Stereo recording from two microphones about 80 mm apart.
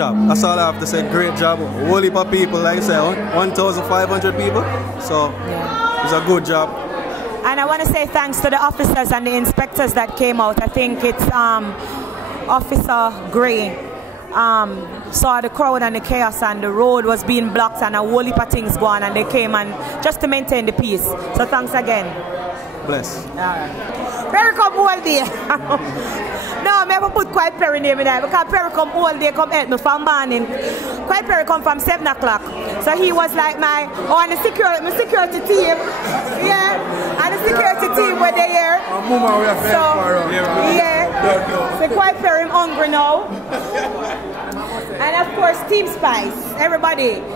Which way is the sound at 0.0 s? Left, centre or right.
Left.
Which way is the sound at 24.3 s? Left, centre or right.
Right.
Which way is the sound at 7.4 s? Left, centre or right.
Right.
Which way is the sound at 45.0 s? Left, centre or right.
Right.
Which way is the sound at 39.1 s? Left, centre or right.
Right.